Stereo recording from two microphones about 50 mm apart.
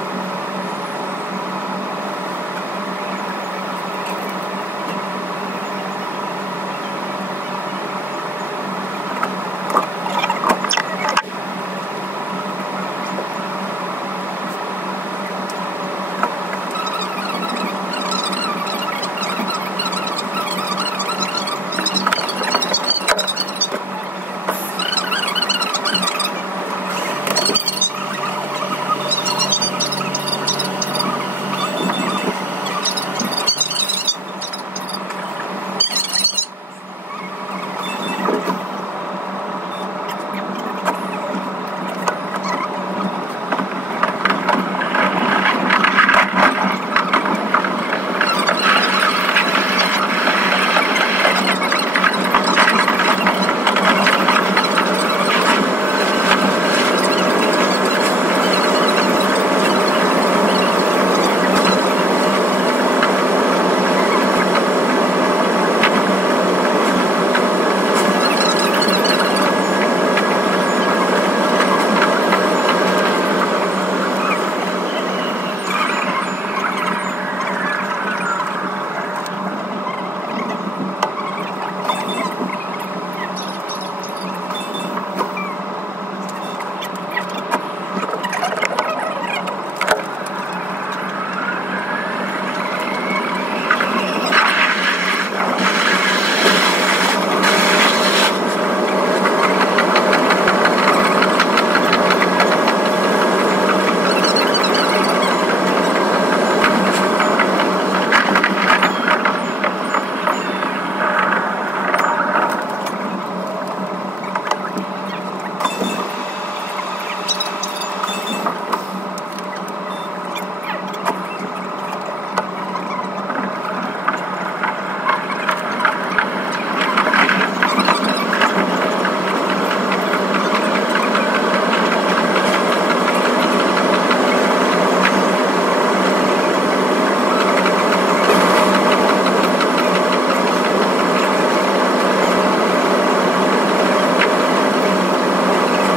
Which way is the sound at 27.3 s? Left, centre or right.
Right.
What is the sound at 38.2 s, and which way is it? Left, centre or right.
Vehicle, right.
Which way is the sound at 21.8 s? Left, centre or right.
Right.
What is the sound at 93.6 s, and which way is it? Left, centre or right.
Vehicle, right.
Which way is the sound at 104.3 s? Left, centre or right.
Right.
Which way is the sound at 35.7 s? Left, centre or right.
Right.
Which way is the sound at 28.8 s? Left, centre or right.
Right.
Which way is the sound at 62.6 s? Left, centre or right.
Right.